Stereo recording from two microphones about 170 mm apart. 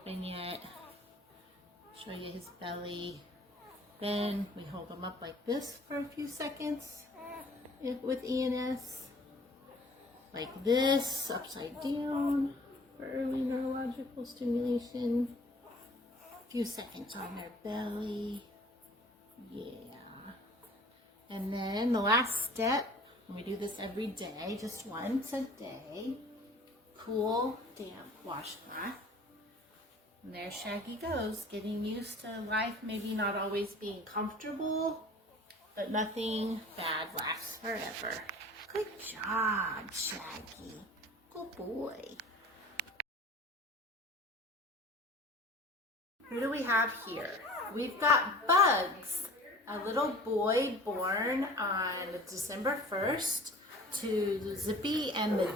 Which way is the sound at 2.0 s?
35° right (ahead or behind).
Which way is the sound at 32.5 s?
90° right.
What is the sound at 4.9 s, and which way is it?
A woman's voice, 25° right (ahead or behind).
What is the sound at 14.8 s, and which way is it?
A woman's voice, 20° right (ahead or behind).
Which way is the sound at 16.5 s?
20° right (ahead or behind).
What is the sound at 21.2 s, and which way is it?
A woman's voice, 30° right (ahead or behind).